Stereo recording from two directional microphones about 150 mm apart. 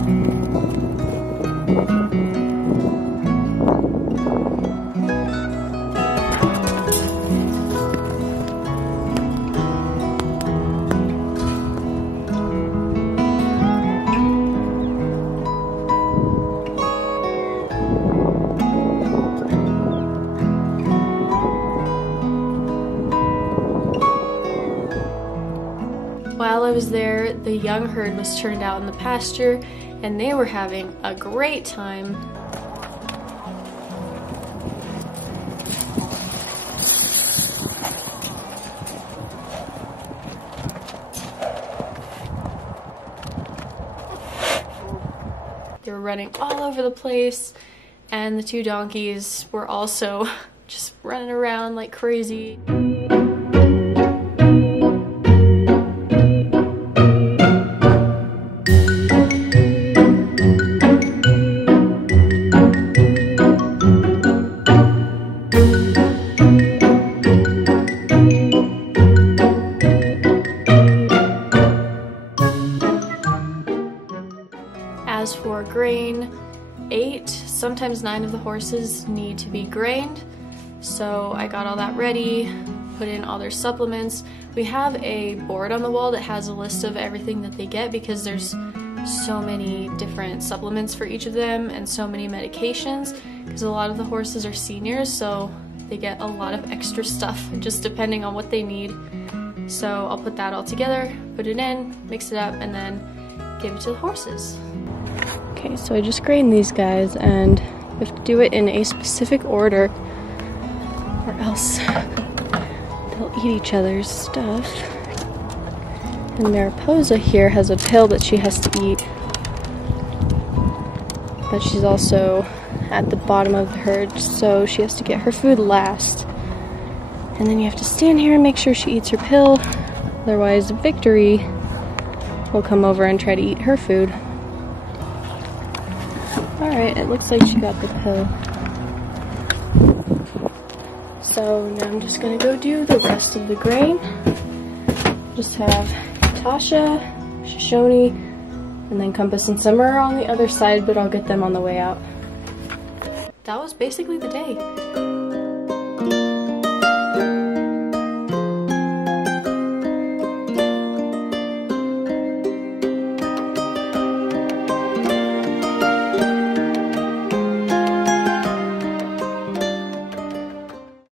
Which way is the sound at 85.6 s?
5° left (ahead or behind).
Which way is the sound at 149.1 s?
10° left (ahead or behind).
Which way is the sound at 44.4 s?
5° left (ahead or behind).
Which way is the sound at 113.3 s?
Centre (ahead or behind).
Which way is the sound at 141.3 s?
10° left (ahead or behind).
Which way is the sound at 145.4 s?
10° left (ahead or behind).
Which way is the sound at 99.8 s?
5° left (ahead or behind).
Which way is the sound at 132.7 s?
Centre (ahead or behind).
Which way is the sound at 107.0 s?
5° left (ahead or behind).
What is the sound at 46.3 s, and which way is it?
Speech, 15° right (ahead or behind).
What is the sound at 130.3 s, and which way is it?
Speech, centre (ahead or behind).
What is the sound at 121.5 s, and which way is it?
Speech, centre (ahead or behind).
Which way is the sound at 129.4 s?
10° right (ahead or behind).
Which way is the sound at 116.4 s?
5° right (ahead or behind).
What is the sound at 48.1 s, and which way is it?
A woman's voice, 5° left (ahead or behind).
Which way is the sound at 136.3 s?
10° left (ahead or behind).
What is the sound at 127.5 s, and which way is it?
Speech, 5° left (ahead or behind).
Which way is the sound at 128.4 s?
5° left (ahead or behind).